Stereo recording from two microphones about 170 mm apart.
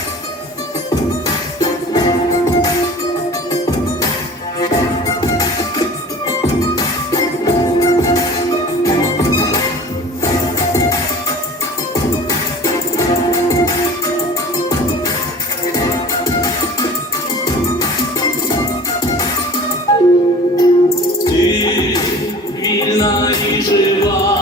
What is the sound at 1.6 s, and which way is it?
Music, 20° left (ahead or behind).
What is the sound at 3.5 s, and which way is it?
Music, 20° left (ahead or behind).